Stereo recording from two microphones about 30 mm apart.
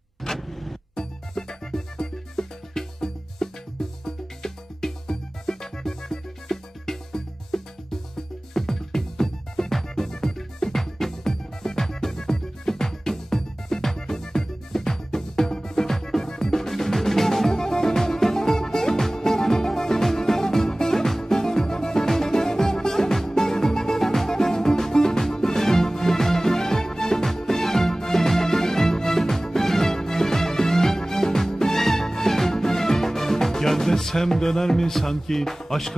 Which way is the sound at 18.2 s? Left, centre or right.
Centre.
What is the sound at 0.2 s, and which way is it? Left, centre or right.
Vehicle, centre.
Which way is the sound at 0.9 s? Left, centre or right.
Centre.